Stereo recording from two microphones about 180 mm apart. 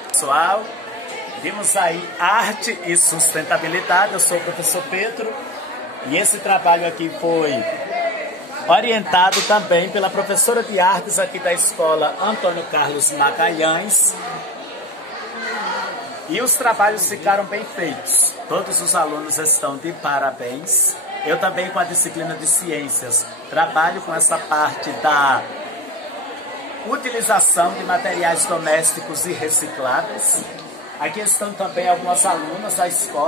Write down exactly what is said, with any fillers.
Pessoal, vimos aí arte e sustentabilidade. Eu sou o professor Pedro e esse trabalho aqui foi orientado também pela professora de artes aqui da escola Antônio Carlos Magalhães. E os trabalhos ficaram bem feitos. Todos os alunos estão de parabéns. Eu também, com a disciplina de ciências, trabalho com essa parte da utilização de materiais domésticos e recicláveis. Aqui estão também algumas alunas da escola.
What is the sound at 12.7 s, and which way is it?
Speech, 55° left (ahead or behind).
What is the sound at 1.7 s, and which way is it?
A woman's voice, 5° right (ahead or behind).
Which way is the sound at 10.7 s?
15° left (ahead or behind).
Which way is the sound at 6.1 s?
40° left (ahead or behind).